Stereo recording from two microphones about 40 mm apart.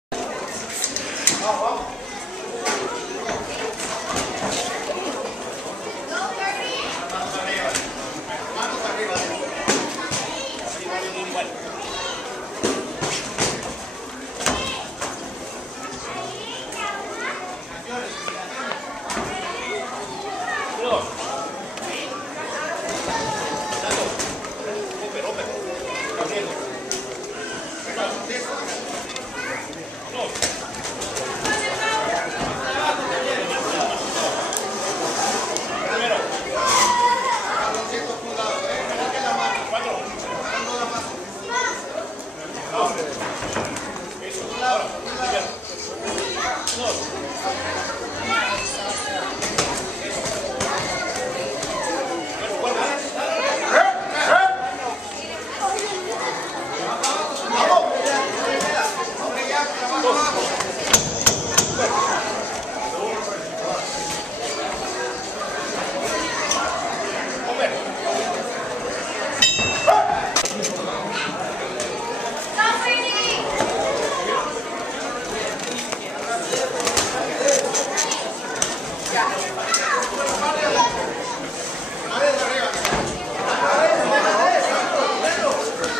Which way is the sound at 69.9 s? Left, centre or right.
Centre.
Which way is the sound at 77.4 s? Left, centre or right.
Centre.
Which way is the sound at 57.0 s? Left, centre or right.
Centre.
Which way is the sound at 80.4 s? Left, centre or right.
Left.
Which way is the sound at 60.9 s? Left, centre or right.
Left.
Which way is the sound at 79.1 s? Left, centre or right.
Left.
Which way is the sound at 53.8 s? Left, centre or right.
Centre.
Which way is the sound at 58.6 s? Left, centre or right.
Centre.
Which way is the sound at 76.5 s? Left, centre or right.
Centre.